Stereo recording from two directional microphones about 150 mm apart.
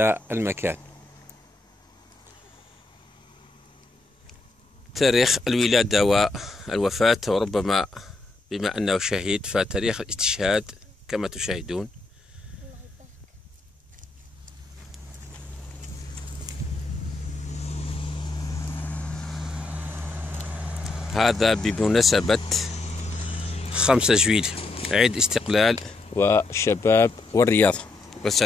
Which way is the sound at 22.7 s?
50° left (ahead or behind).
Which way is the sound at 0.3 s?
15° right (ahead or behind).